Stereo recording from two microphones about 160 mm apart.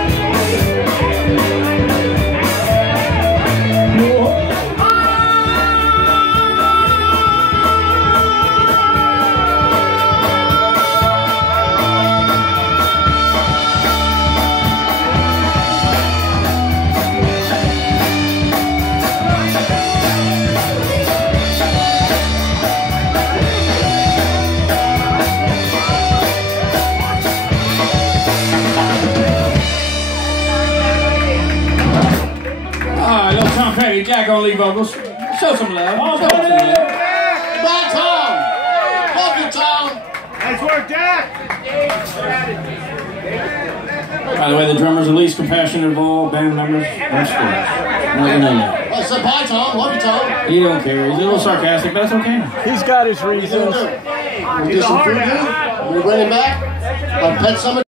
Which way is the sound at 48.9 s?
30° left (ahead or behind).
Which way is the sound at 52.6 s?
20° left (ahead or behind).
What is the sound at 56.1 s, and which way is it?
A man's voice, 25° left (ahead or behind).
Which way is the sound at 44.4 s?
30° left (ahead or behind).